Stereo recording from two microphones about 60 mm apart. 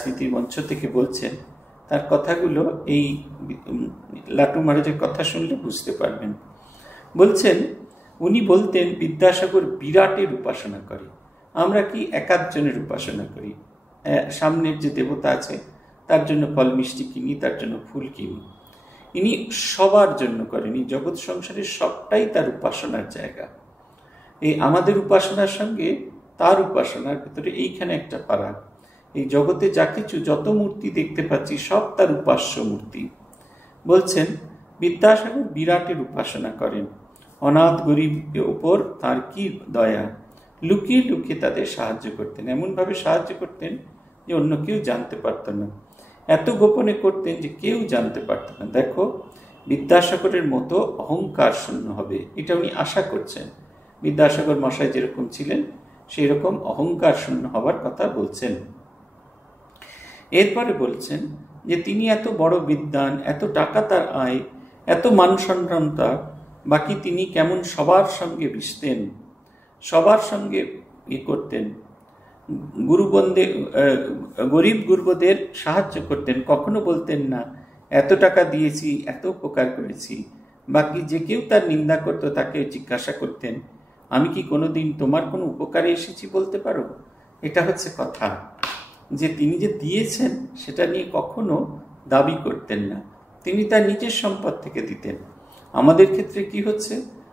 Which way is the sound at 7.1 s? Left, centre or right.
Left.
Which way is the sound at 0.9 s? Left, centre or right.
Left.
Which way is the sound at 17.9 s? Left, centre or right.
Left.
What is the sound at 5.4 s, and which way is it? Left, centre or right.
Speech, left.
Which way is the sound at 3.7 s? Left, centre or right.
Left.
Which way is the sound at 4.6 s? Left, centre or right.
Left.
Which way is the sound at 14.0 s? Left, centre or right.
Left.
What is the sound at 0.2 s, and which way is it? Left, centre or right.
Speech, left.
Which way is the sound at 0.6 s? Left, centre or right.
Centre.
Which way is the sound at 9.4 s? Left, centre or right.
Left.